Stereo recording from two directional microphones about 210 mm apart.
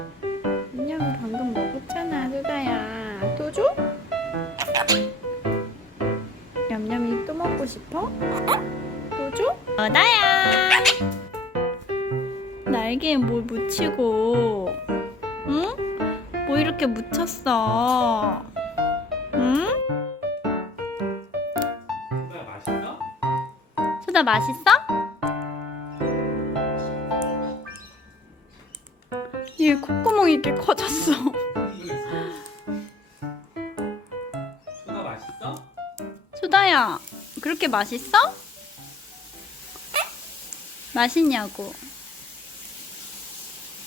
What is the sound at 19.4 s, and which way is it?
Music, 5° right (ahead or behind).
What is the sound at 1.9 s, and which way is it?
Music, 5° right (ahead or behind).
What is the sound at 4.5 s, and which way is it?
Music, 15° right (ahead or behind).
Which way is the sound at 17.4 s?
Centre (ahead or behind).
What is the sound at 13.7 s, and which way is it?
Speech, 5° right (ahead or behind).